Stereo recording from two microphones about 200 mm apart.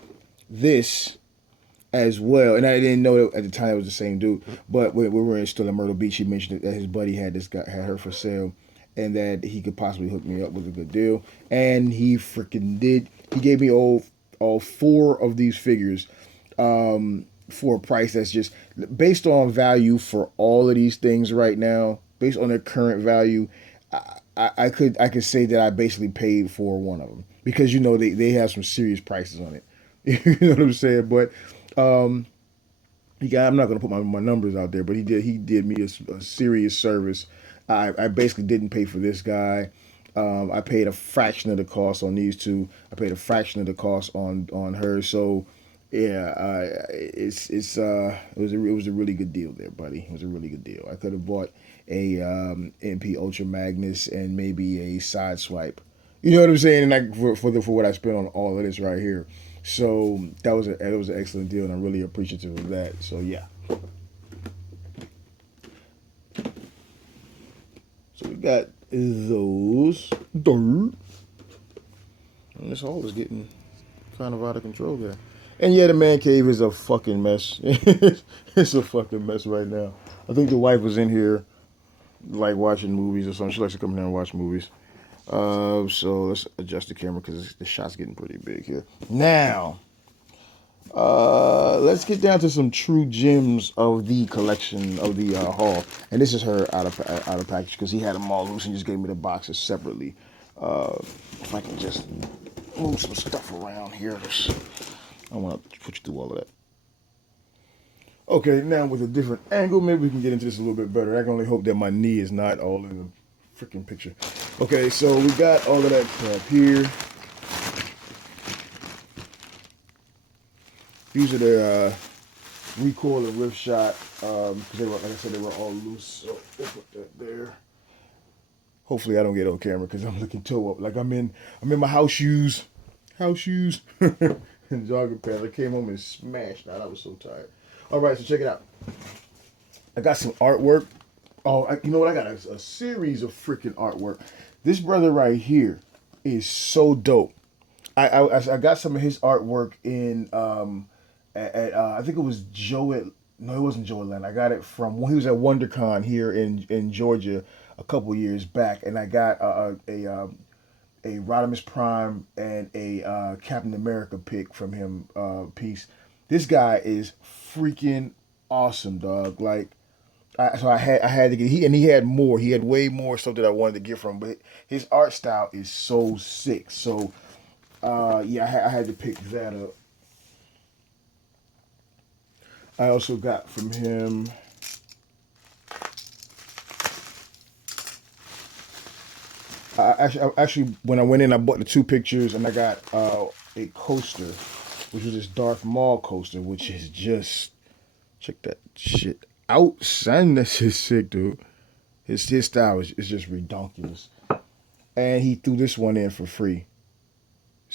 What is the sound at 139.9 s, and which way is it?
Speech, 45° right (ahead or behind).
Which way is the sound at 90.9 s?
25° left (ahead or behind).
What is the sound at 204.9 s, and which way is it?
Speech, 40° right (ahead or behind).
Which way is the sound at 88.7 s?
25° left (ahead or behind).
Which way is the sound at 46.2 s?
40° right (ahead or behind).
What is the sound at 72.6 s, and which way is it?
A man's voice, 25° right (ahead or behind).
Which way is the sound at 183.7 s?
25° right (ahead or behind).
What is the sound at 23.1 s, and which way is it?
A man's voice, 45° right (ahead or behind).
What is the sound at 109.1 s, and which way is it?
Speech, 20° right (ahead or behind).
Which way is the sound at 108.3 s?
45° right (ahead or behind).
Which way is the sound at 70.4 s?
20° right (ahead or behind).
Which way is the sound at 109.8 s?
35° right (ahead or behind).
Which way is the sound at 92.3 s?
30° left (ahead or behind).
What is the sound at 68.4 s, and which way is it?
Speech, 40° right (ahead or behind).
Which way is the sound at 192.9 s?
45° right (ahead or behind).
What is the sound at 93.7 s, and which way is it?
Speech, 15° left (ahead or behind).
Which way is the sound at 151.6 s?
40° right (ahead or behind).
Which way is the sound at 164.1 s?
35° right (ahead or behind).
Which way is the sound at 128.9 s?
40° right (ahead or behind).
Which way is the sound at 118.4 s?
15° left (ahead or behind).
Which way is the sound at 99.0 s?
15° right (ahead or behind).